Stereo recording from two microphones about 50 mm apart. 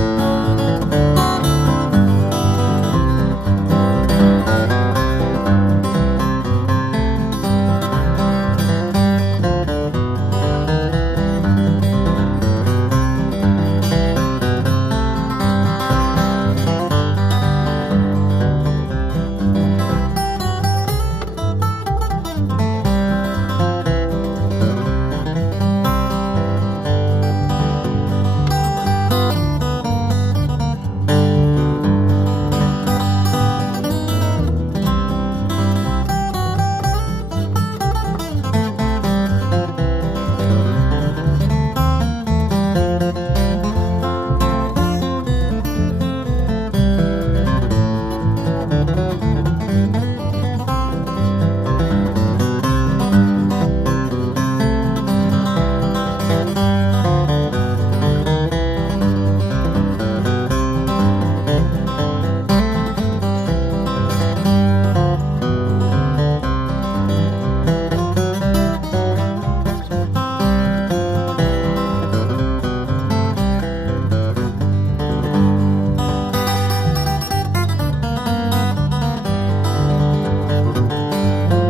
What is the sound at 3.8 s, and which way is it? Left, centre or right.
Music, left.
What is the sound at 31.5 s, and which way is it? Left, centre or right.
Music, left.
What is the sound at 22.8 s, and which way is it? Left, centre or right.
Music, left.